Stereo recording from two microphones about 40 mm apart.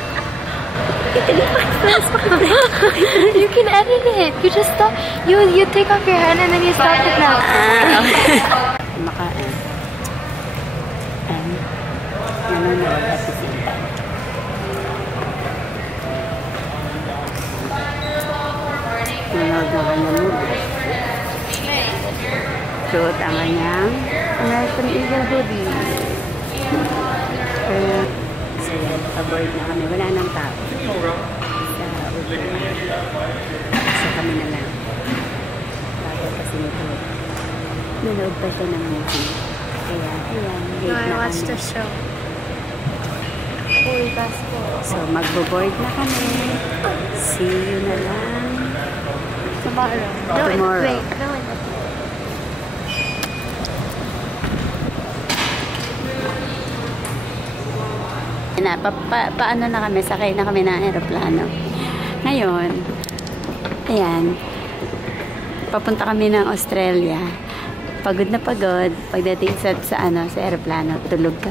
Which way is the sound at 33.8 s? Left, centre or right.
Centre.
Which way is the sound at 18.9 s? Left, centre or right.
Centre.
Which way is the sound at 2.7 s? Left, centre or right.
Right.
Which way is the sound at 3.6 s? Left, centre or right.
Centre.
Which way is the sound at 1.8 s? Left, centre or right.
Centre.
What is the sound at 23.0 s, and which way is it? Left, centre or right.
Speech, centre.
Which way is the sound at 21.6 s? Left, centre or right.
Left.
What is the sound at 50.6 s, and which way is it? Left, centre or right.
Speech, left.